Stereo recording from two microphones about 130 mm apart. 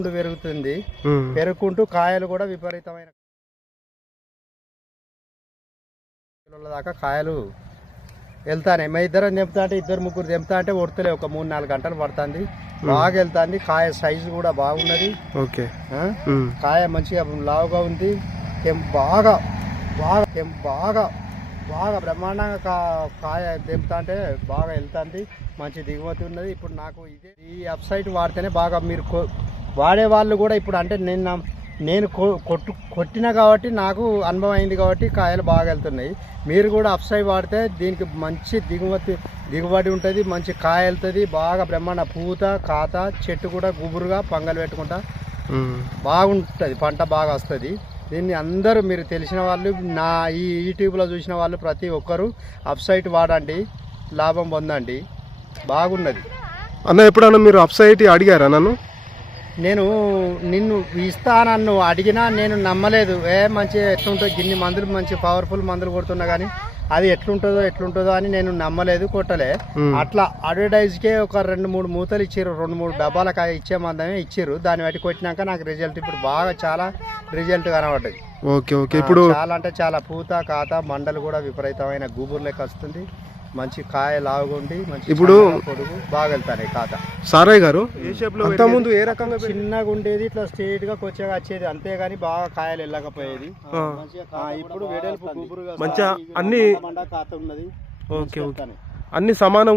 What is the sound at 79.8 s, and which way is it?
Speech, centre (ahead or behind).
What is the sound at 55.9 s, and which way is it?
Speech, 15° left (ahead or behind).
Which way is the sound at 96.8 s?
55° left (ahead or behind).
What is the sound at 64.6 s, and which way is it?
Speech, centre (ahead or behind).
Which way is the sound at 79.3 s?
Centre (ahead or behind).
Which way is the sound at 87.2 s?
10° right (ahead or behind).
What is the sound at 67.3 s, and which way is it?
Speech, 15° left (ahead or behind).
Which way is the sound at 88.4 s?
30° right (ahead or behind).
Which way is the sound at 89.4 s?
15° right (ahead or behind).